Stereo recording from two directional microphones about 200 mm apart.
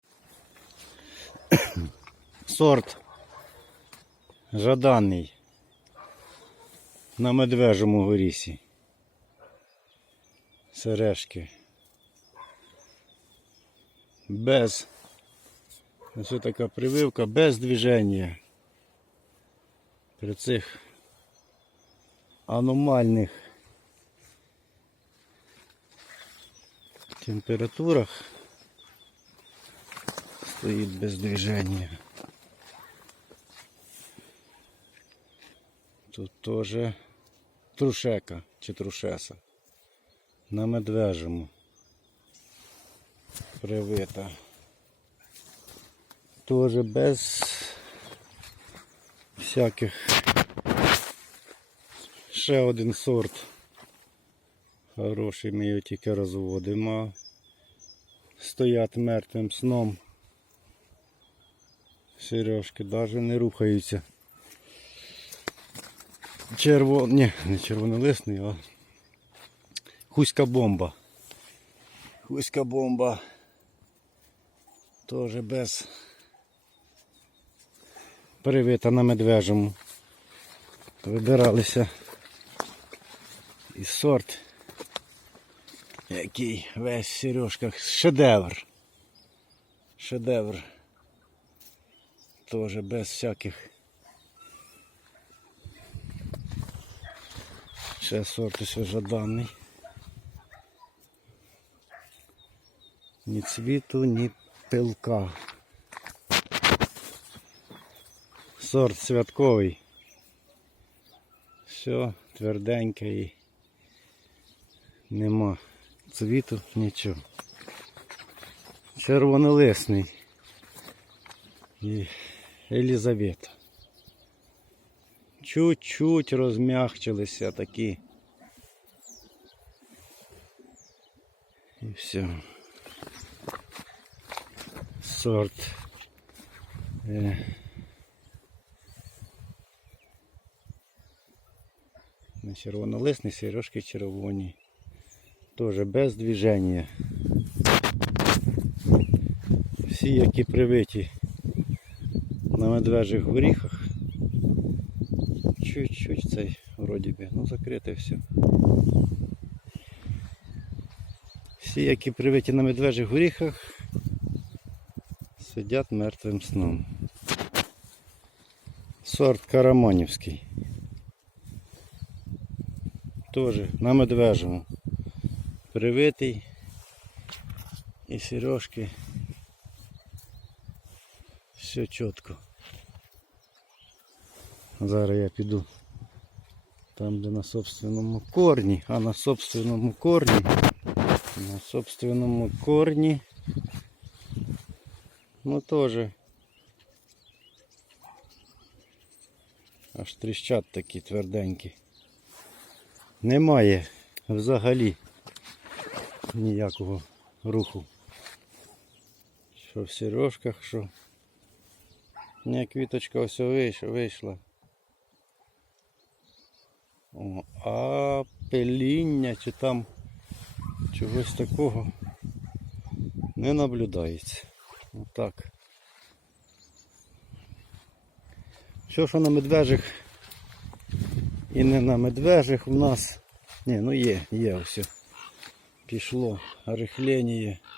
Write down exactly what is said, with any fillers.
Сорт жаданий на Медвежому горісі. Сережки. Без, ось така прививка, без движення. При цих аномальних температурах стоїть без движення. Тут теж трушека чи трушеса на Медвежому привита. Теж без всяких. Ще один сорт хороший, ми його тільки розводимо. Стоять мертвим сном. Сережки навіть не рухаються. Червоний, ні, не червонолисний, а Хуська бомба. Хуська бомба. Теж без привита на Медвежому. Вибиралися і сорт, який весь в сережках, шедевр. Шедевр. Теж без всяких. Ще сорт ось жаданий. Ні цвіту, ні пилка. Сорт святковий. Все тверденьке і нема цвіту, нічого. Червонолисний і Елізавета. Чуть-чуть розм'якчилися такі. І все. Сорт е, не червонолисний, сережки червоні. Тоже без движення. Всі, які привиті на медвежих горіхах, чуть-чуть цей вроді би, ну закрите все. Всі, які привиті на медвежих горіхах, сидять мертвим сном. Сорт Караманівський. Тоже на Медвежому. Привитий. І сережки. Все чітко. Зараз я піду там, де на собственному корні, а на собственному корні, на собственному корні, ну теж аж тріщать такі тверденькі. Немає взагалі ніякого руху. Що в сережках, що ні, квіточка ось вийшла. О, а пиління чи там чогось такого не наблюдається. Отак. Що що на медвежих і не на медвежих в нас, ні, ну є, є все. Пішло рихлення.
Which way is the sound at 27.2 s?
5° left (ahead or behind).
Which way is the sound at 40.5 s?
5° left (ahead or behind).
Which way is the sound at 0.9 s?
5° right (ahead or behind).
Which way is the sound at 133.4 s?
5° left (ahead or behind).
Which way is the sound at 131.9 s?
5° right (ahead or behind).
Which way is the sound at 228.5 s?
10° right (ahead or behind).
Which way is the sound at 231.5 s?
10° right (ahead or behind).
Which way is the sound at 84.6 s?
10° left (ahead or behind).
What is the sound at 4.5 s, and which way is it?
Speech, 5° right (ahead or behind).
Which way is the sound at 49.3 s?
10° left (ahead or behind).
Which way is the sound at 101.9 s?
Centre (ahead or behind).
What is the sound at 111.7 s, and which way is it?
Speech, 5° left (ahead or behind).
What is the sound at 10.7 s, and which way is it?
Speech, centre (ahead or behind).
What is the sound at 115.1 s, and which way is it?
Speech, centre (ahead or behind).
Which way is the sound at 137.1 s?
5° right (ahead or behind).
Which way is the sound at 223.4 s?
Centre (ahead or behind).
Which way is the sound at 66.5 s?
5° right (ahead or behind).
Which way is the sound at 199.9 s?
Centre (ahead or behind).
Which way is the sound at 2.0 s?
Centre (ahead or behind).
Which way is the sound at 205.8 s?
35° left (ahead or behind).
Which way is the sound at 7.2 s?
Centre (ahead or behind).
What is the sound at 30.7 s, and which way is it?
Speech, 5° right (ahead or behind).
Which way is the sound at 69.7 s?
5° right (ahead or behind).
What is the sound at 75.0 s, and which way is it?
Speech, 5° left (ahead or behind).